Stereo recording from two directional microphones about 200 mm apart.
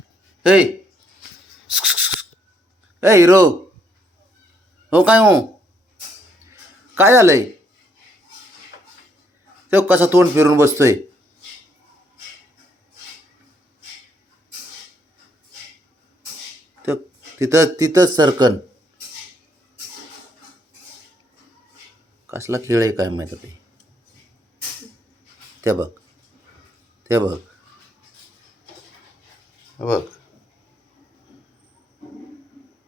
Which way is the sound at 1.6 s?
5° right (ahead or behind).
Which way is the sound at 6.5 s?
10° right (ahead or behind).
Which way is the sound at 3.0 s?
15° right (ahead or behind).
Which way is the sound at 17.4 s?
15° right (ahead or behind).